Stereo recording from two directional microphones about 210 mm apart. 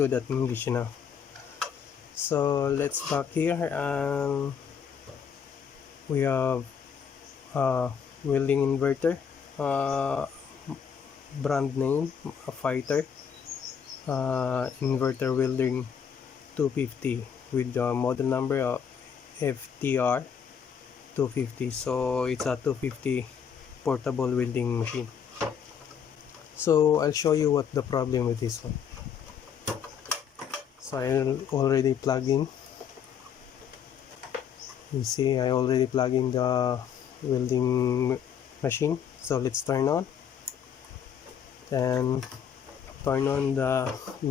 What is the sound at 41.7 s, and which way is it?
Speech, 15° left (ahead or behind).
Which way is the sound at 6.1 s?
10° left (ahead or behind).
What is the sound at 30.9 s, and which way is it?
Speech, 15° left (ahead or behind).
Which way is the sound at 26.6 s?
10° left (ahead or behind).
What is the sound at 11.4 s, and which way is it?
Speech, centre (ahead or behind).